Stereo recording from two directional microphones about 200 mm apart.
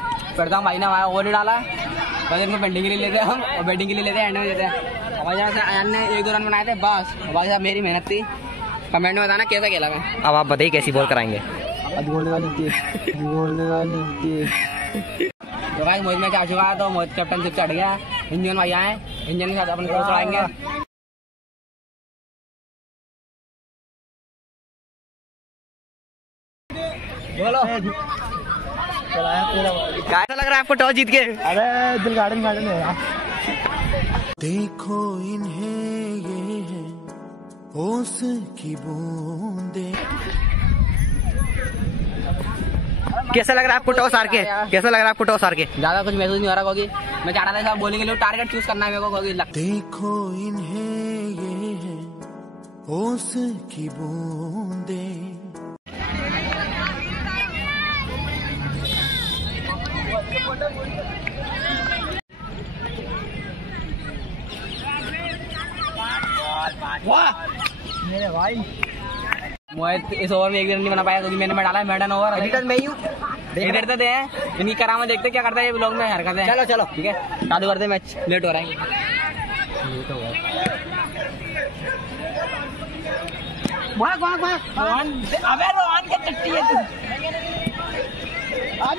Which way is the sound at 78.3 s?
50° right (ahead or behind).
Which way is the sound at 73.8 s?
35° right (ahead or behind).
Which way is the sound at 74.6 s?
25° right (ahead or behind).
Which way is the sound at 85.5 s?
35° right (ahead or behind).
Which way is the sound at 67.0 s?
55° right (ahead or behind).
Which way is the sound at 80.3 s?
55° right (ahead or behind).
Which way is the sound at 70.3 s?
35° right (ahead or behind).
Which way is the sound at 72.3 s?
10° right (ahead or behind).